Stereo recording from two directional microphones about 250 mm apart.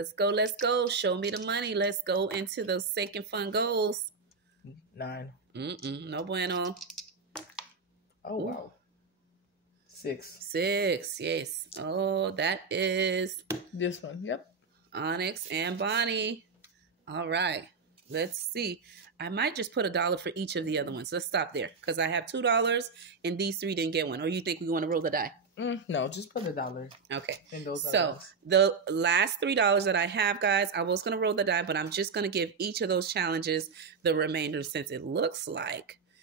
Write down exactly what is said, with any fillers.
Let's go, let's go. Show me the money. Let's go into those second fun goals. Nine. Mm-mm, no bueno. Oh, ooh. Wow. Six. Six, yes. Oh, that is... this one, yep. Onyx and Bonnie. All right. Let's see. I might just put a dollar for each of the other ones. Let's stop there because I have two dollars and these three didn't get one. Or you think we want to roll the die? Mm, no, just put a dollar. Okay. In those so others. The last three dollars that I have, guys, I was going to roll the die, but I'm just going to give each of those challenges the remainder since it looks like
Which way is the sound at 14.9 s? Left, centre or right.
Right.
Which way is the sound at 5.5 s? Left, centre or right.
Right.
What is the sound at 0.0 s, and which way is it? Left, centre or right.
Speech, right.